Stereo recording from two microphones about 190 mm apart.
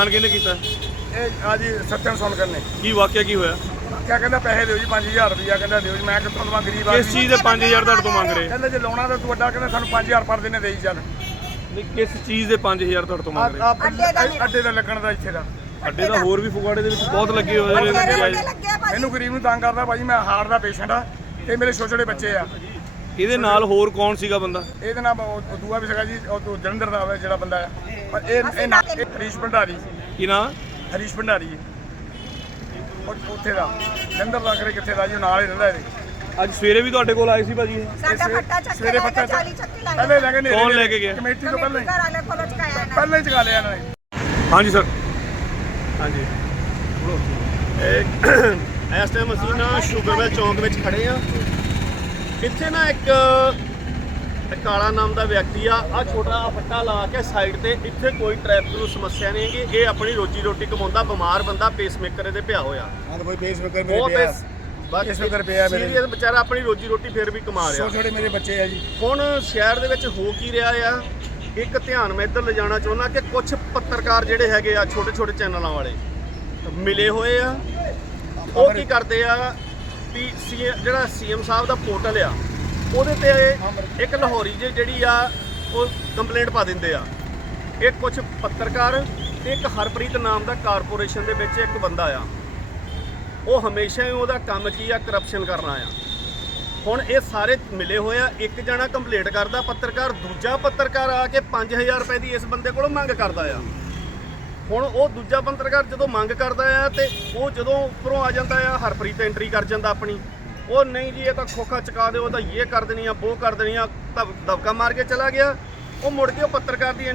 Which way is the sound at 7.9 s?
15° left (ahead or behind).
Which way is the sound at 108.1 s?
5° right (ahead or behind).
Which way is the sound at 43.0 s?
5° right (ahead or behind).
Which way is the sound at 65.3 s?
15° right (ahead or behind).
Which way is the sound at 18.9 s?
5° right (ahead or behind).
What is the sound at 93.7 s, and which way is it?
Speech, 10° right (ahead or behind).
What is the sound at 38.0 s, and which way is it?
Speech, 10° left (ahead or behind).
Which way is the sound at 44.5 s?
15° left (ahead or behind).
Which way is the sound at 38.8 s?
5° right (ahead or behind).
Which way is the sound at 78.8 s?
5° right (ahead or behind).